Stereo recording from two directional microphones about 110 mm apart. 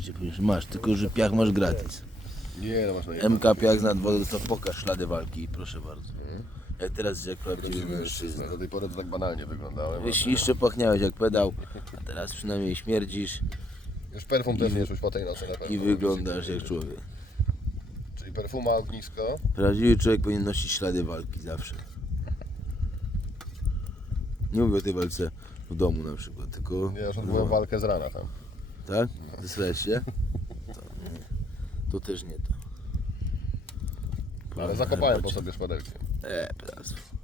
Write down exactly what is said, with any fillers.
Masz, tylko że piach masz gratis. Nie, no masz na M K piach nad wodą, to pokaż ślady walki, proszę bardzo. Hmm? Jak teraz jak prawdziwy mężczyzna. Do tej pory to tak banalnie wyglądałem. Wiesz, jeszcze pachniałeś jak pedał, a teraz przynajmniej śmierdzisz. Już perfum też nie czuć po tej nocy na pewno. I wyglądasz jak człowiek. Czyli perfuma, ognisko. Prawdziwy człowiek powinien nosić ślady walki zawsze. Nie mówię o tej walce w domu na przykład, tylko... Nie, że byłem walkę z rana tam. Tak? Zesrałeś się? To, to też nie to. Ale zakopałem po sobie szpadelki. Eee,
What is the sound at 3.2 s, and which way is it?
Speech, 15° left (ahead or behind).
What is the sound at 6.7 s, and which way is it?
Speech, 20° left (ahead or behind).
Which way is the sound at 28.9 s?
25° left (ahead or behind).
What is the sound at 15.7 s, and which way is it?
Speech, 20° left (ahead or behind).